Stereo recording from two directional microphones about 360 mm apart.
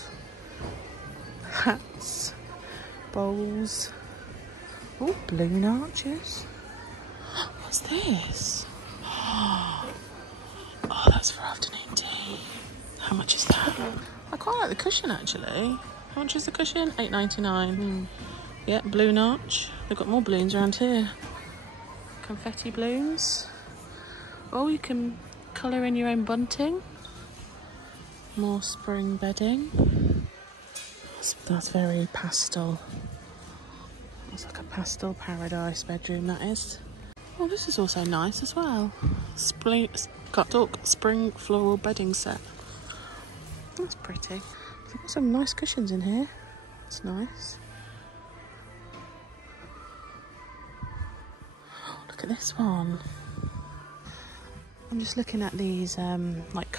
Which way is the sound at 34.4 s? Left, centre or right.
Centre.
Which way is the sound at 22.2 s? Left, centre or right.
Centre.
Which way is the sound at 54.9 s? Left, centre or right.
Centre.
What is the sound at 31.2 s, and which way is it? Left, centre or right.
Speech, centre.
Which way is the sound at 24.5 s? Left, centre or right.
Centre.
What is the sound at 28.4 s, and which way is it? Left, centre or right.
Speech, centre.